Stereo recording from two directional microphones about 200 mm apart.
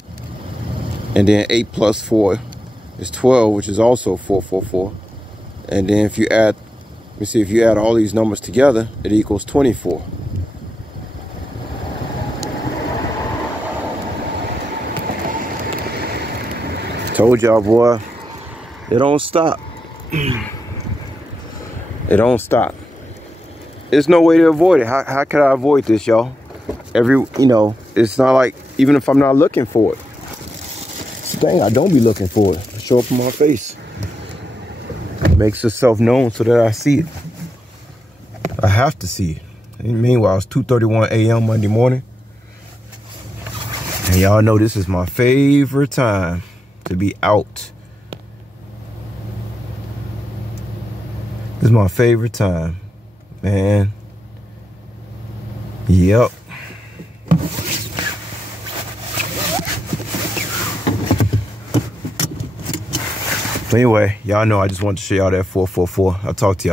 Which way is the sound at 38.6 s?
5° left (ahead or behind).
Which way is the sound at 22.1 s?
10° left (ahead or behind).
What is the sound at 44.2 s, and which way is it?
Speech, centre (ahead or behind).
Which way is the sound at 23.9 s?
Centre (ahead or behind).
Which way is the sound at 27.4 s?
20° right (ahead or behind).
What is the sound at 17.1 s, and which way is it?
Speech, 10° right (ahead or behind).